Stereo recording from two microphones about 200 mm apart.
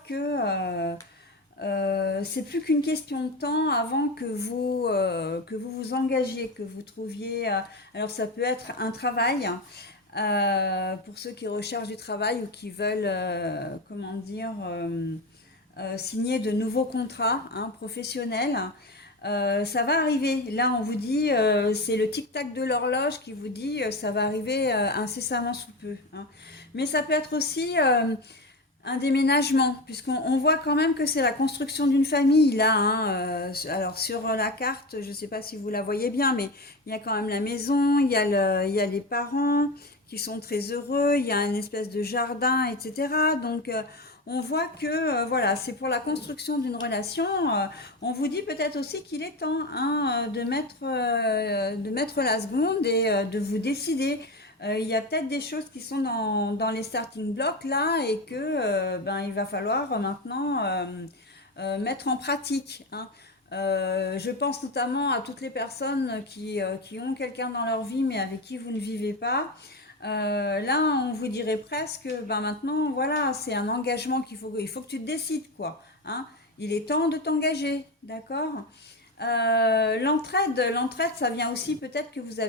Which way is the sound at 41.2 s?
50° left (ahead or behind).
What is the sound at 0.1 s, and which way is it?
Speech, 55° left (ahead or behind).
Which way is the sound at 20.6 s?
55° left (ahead or behind).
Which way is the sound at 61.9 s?
55° left (ahead or behind).